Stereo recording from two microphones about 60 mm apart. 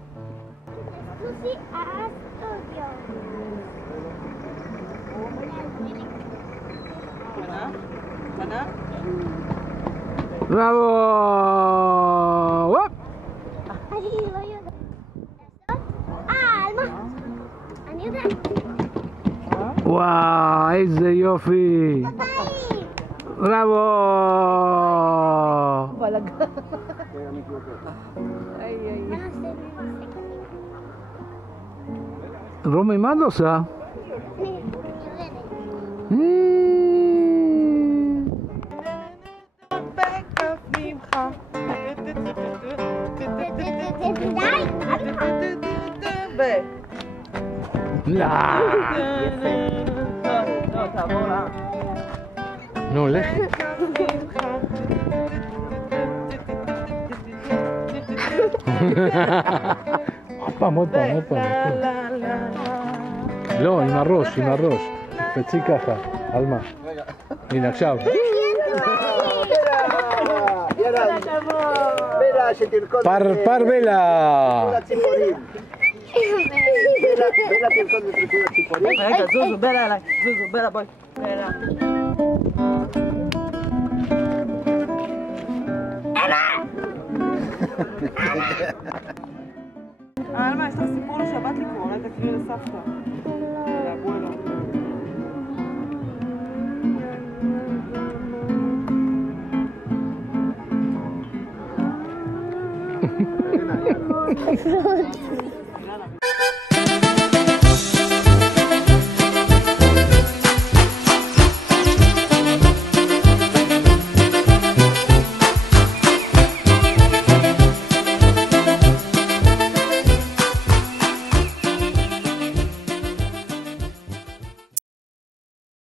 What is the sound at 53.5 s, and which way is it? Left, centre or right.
Music, centre.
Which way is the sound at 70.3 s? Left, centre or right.
Left.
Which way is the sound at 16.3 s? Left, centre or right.
Right.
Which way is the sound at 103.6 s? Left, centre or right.
Left.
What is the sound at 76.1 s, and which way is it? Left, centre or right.
Whistling, centre.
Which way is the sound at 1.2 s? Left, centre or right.
Right.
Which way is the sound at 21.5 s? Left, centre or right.
Right.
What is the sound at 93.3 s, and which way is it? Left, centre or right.
Music, left.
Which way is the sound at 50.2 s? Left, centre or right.
Centre.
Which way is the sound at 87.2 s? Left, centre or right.
Centre.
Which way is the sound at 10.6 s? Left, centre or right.
Right.